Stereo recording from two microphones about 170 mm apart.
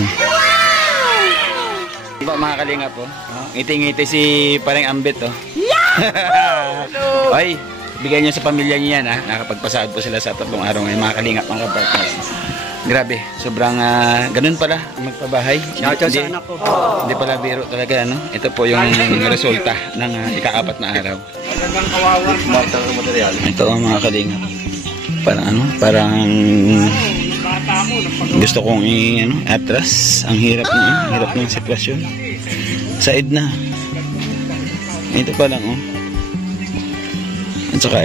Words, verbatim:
Diba mga kalingap po? Oh, ngiti-ngiti si parang Ambit oh. Yeah! Oy, bigyan niyo sa pamilya niya yan ha. Nakapagpasahod po sila sa tatlong araw ngayon mga kalingap mga kapartners. Grabe, sobrang uh, ganun pala magpabahay. Hindi, sa anak ko. Oh. Hindi pala biro talaga ano. Ito po yung resulta ng uh, ikaapat na araw. Ito ang mga kalingap. Parang ano, parang gusto kong i ano, atras. Ang hirap ng uh, hirap ng sitwasyon. Said na. Ito pa lang oh. At saka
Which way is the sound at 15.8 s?
15° left (ahead or behind).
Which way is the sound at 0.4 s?
Centre (ahead or behind).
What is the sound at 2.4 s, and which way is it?
A man's voice, 5° right (ahead or behind).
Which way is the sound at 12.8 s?
10° right (ahead or behind).